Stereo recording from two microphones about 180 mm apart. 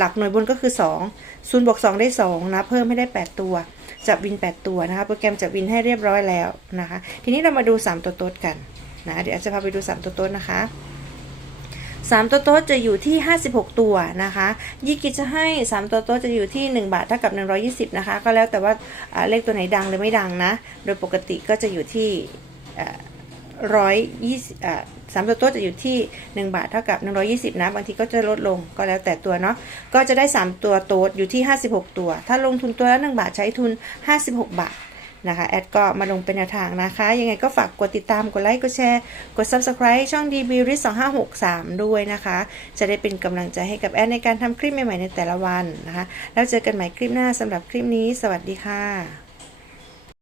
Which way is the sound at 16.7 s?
10° right (ahead or behind).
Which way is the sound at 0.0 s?
10° right (ahead or behind).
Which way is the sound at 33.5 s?
15° right (ahead or behind).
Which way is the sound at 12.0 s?
15° right (ahead or behind).